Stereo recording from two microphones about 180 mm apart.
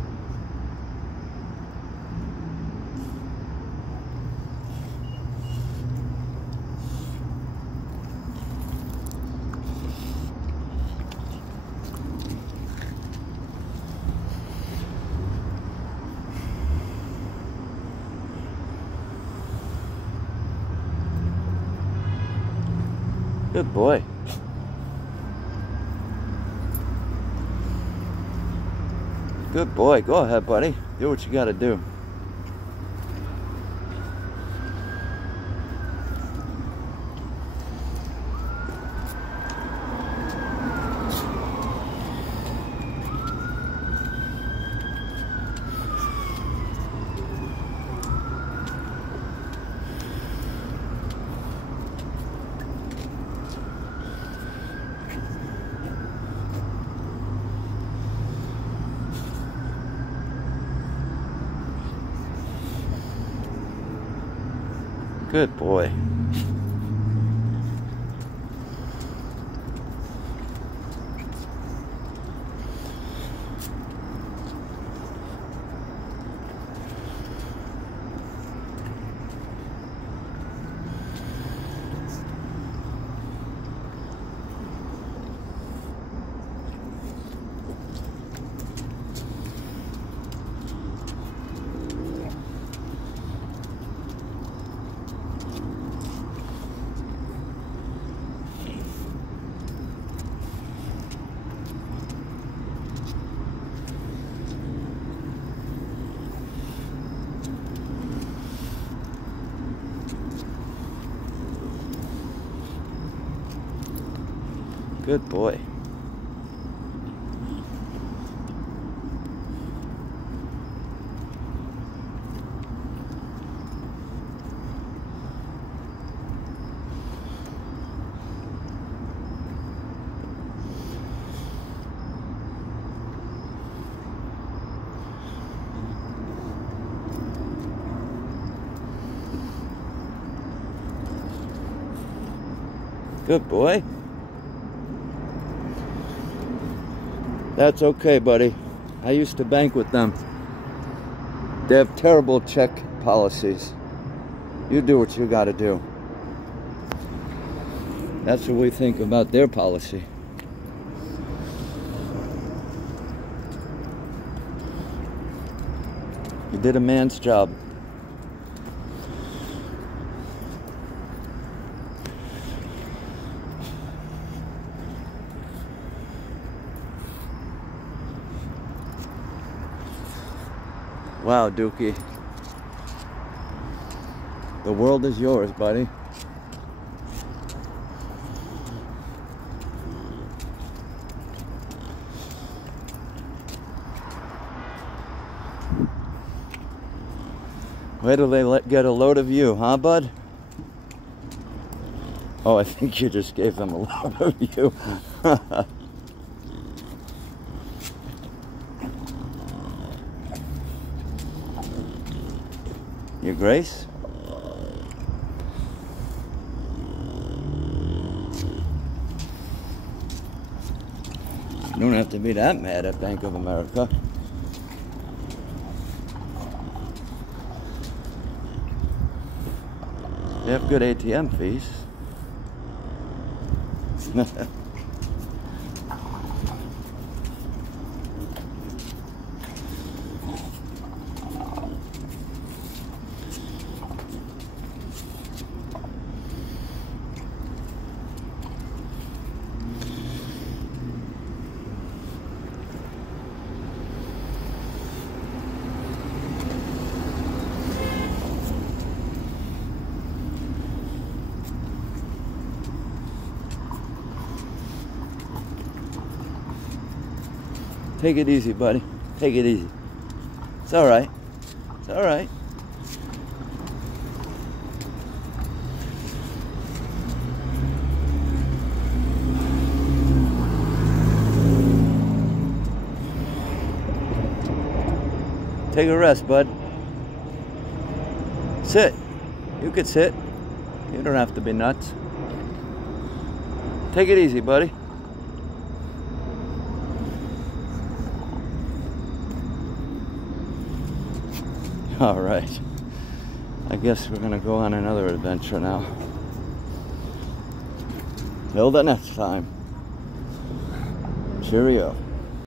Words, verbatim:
Good boy. Good boy. Go ahead, buddy. Do what you gotta do. Good boy. Good boy. Good boy. That's okay, buddy. I used to bank with them. They have terrible check policies. You do what you gotta do. That's what we think about their policy. You did a man's job. Wow, Dookie. The world is yours, buddy. Where do they let get a load of you, huh, bud? Oh, I think you just gave them a load of you. Your Grace? You don't have to be that mad at Bank of America. They have good A T M fees. Take it easy, buddy. Take it easy. It's all right. It's all right. Take a rest, bud. Sit. You could sit. You don't have to be nuts. Take it easy, buddy. All right, I guess we're gonna go on another adventure now. Till the next time, cheerio.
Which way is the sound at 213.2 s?
40° left (ahead or behind).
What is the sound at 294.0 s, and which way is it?
Speech, 40° left (ahead or behind).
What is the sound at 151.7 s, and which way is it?
Speech, 25° left (ahead or behind).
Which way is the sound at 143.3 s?
40° left (ahead or behind).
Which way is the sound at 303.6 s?
35° left (ahead or behind).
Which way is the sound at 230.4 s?
40° left (ahead or behind).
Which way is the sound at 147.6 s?
35° left (ahead or behind).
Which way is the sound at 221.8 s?
50° left (ahead or behind).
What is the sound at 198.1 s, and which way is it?
Speech, 40° left (ahead or behind).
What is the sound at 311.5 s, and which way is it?
Speech, 30° left (ahead or behind).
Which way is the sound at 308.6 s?
40° left (ahead or behind).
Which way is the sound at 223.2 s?
25° left (ahead or behind).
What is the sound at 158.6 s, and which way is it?
Speech, 40° left (ahead or behind).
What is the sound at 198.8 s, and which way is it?
Speech, 45° left (ahead or behind).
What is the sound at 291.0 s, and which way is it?
Speech, 50° left (ahead or behind).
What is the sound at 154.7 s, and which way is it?
Speech, 25° left (ahead or behind).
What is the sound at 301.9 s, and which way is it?
Speech, 30° left (ahead or behind).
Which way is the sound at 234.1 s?
35° left (ahead or behind).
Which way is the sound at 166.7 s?
30° left (ahead or behind).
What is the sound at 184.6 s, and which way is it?
Speech, 20° left (ahead or behind).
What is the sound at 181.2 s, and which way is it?
Speech, 5° right (ahead or behind).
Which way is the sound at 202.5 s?
30° left (ahead or behind).